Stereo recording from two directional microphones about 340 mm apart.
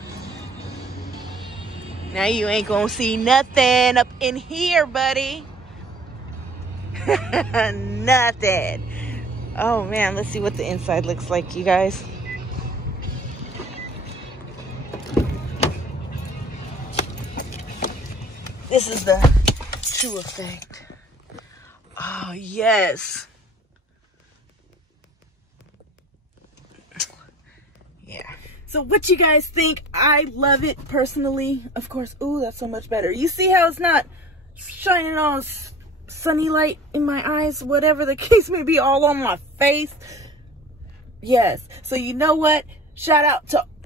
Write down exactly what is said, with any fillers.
Now you ain't gonna see nothing up in here, buddy. Nothing. Oh man, let's see what the inside looks like, you guys. This is the true effect. Oh yes. Yeah. So what you guys think? I love it personally. Of course. Ooh, that's so much better. You see how it's not shining all sunny light in my eyes, whatever the case may be, all on my face. Yes. So you know what? Shout out to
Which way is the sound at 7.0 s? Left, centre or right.
Centre.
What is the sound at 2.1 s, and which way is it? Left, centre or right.
Speech, centre.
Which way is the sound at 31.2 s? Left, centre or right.
Centre.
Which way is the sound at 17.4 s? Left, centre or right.
Left.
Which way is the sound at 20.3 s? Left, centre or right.
Centre.